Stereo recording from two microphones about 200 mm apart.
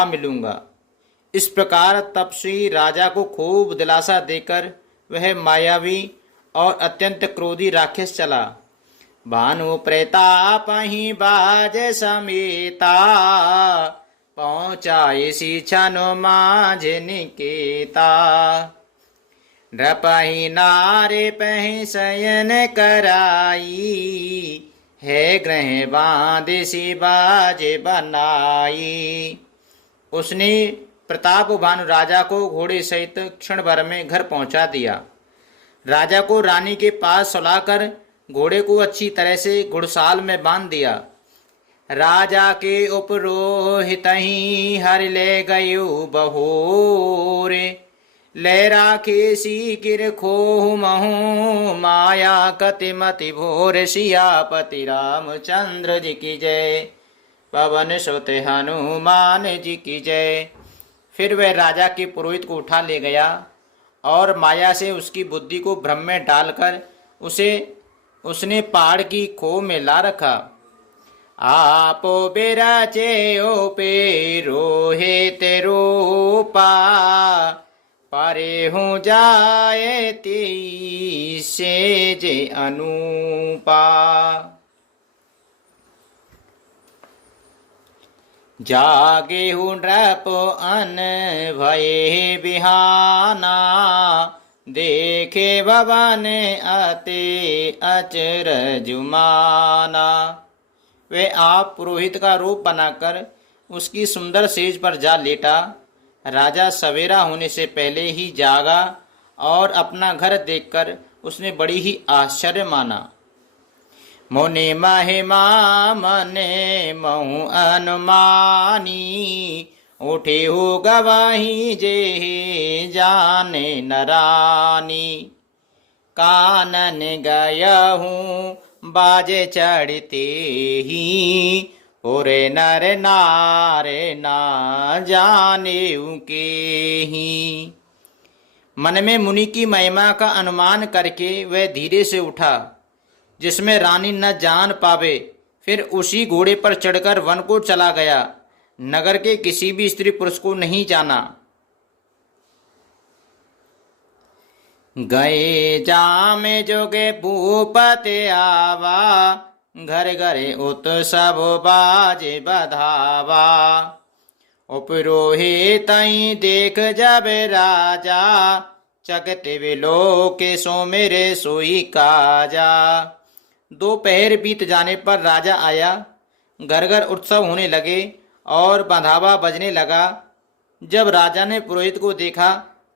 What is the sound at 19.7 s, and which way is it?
Speech, 50° left (ahead or behind).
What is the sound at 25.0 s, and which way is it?
Speech, 45° left (ahead or behind).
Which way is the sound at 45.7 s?
55° left (ahead or behind).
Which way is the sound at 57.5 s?
35° left (ahead or behind).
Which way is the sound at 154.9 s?
40° left (ahead or behind).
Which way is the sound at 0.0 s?
40° left (ahead or behind).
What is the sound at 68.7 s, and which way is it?
Mantra, 45° left (ahead or behind).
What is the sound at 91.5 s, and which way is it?
Mantra, 40° left (ahead or behind).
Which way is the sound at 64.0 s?
40° left (ahead or behind).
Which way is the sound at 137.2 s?
40° left (ahead or behind).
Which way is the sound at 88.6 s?
40° left (ahead or behind).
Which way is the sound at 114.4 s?
45° left (ahead or behind).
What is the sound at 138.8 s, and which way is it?
Mantra, 45° left (ahead or behind).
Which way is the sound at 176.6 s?
40° left (ahead or behind).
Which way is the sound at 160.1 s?
45° left (ahead or behind).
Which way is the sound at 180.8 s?
40° left (ahead or behind).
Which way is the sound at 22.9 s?
45° left (ahead or behind).